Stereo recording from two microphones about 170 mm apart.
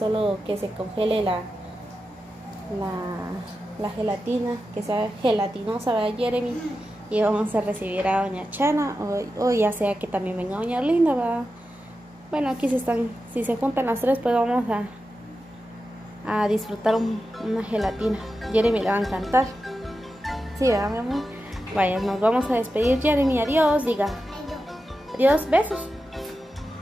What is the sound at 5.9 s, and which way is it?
A woman's voice, 30° right (ahead or behind).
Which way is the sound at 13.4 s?
10° right (ahead or behind).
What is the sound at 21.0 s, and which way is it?
A woman's voice, centre (ahead or behind).